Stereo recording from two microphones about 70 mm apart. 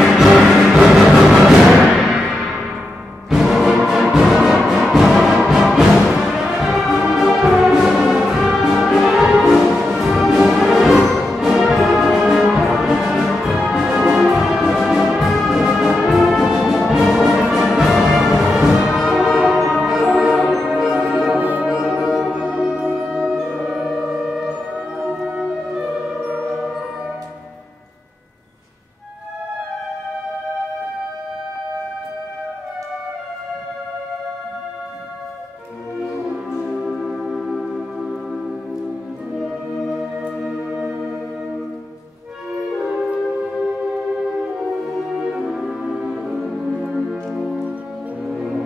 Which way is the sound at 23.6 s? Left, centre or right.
Centre.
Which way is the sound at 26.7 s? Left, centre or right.
Centre.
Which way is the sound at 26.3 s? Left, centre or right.
Centre.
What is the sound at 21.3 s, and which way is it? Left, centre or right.
Music, right.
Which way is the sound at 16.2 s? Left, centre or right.
Centre.